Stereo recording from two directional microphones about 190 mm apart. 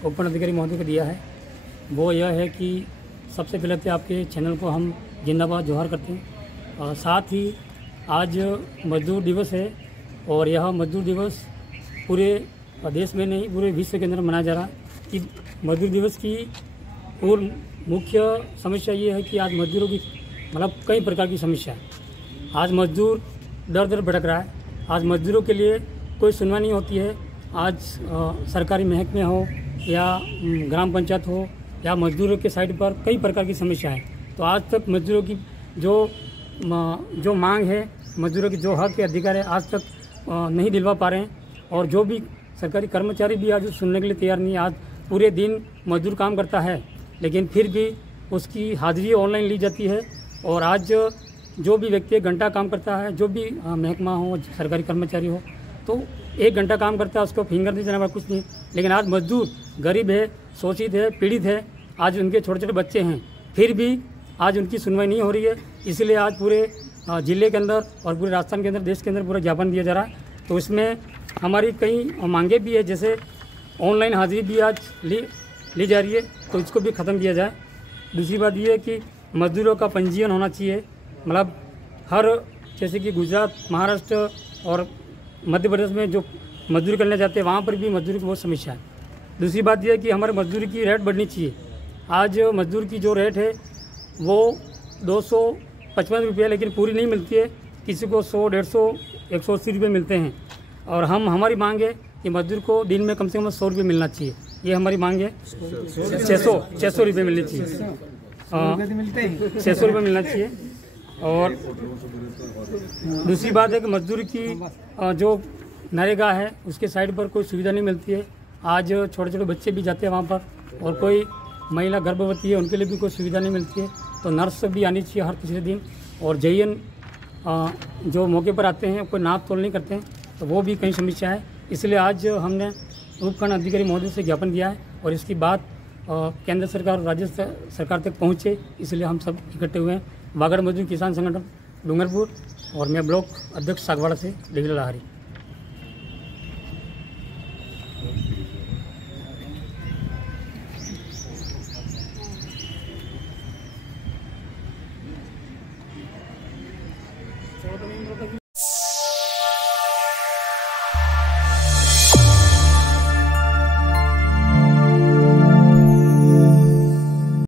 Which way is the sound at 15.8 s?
15° left (ahead or behind).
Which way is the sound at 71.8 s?
Centre (ahead or behind).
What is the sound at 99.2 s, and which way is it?
Speech, 10° left (ahead or behind).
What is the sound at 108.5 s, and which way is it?
A man's voice, centre (ahead or behind).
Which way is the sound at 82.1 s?
Centre (ahead or behind).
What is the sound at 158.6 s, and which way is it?
Music, centre (ahead or behind).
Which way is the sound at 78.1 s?
15° left (ahead or behind).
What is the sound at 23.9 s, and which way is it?
Speech, 5° left (ahead or behind).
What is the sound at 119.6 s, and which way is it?
Speech, centre (ahead or behind).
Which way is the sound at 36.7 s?
5° left (ahead or behind).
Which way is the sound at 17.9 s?
5° left (ahead or behind).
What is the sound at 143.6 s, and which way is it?
Speech, centre (ahead or behind).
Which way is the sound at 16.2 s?
5° left (ahead or behind).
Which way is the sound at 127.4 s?
10° left (ahead or behind).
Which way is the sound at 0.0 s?
15° left (ahead or behind).